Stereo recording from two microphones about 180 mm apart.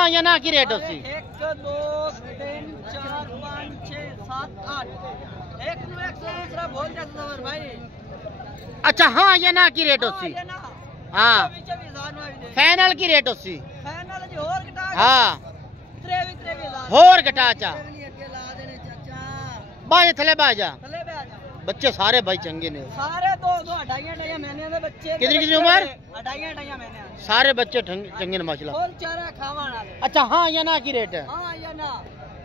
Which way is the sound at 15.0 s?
15° right (ahead or behind).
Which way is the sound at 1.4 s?
30° right (ahead or behind).